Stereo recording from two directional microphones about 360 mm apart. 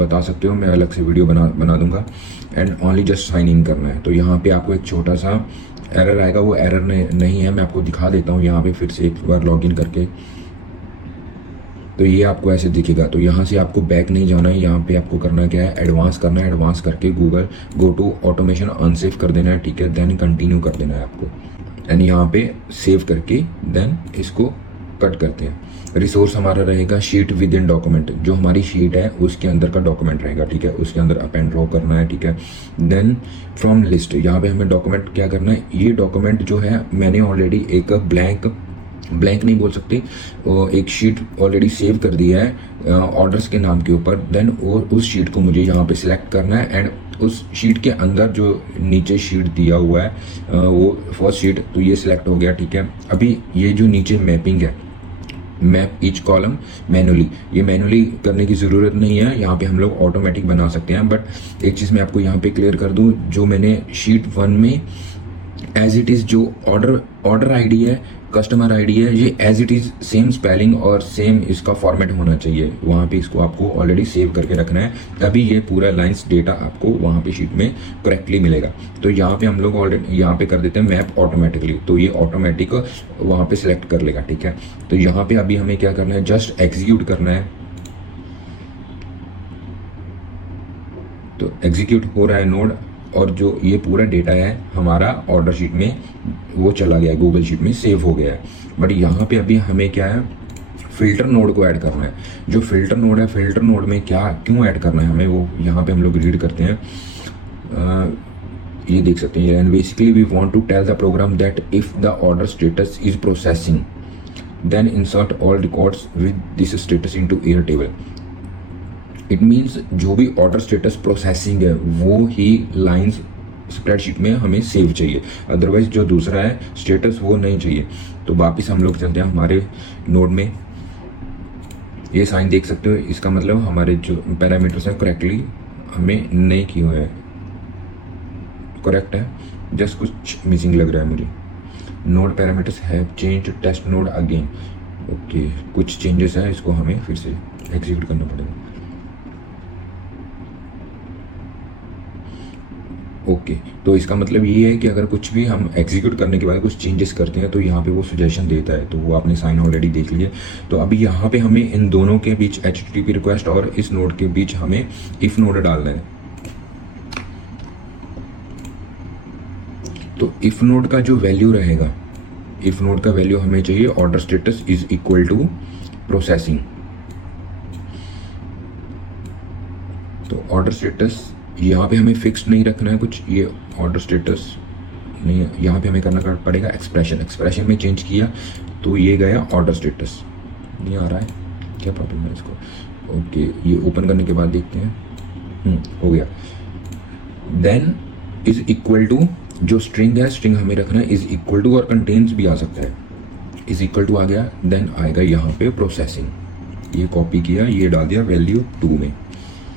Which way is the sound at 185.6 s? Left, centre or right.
Right.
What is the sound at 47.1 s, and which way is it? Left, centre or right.
Speech, right.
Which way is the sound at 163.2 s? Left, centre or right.
Right.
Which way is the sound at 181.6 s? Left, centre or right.
Right.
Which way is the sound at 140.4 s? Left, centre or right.
Right.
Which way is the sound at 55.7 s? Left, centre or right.
Right.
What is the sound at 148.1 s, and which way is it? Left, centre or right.
Speech, right.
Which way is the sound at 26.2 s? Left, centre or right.
Right.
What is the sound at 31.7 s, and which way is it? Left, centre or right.
Speech, right.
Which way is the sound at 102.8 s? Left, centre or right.
Right.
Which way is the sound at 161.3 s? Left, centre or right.
Right.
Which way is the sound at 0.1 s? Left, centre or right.
Right.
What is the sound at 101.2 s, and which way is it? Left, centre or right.
Speech, right.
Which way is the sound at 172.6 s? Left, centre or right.
Right.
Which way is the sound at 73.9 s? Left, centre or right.
Right.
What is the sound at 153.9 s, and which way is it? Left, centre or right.
Speech, right.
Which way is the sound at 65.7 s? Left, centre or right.
Centre.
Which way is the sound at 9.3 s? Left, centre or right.
Right.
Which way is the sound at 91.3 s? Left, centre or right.
Right.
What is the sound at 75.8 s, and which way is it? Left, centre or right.
Speech, right.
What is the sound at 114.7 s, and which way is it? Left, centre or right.
Speech, right.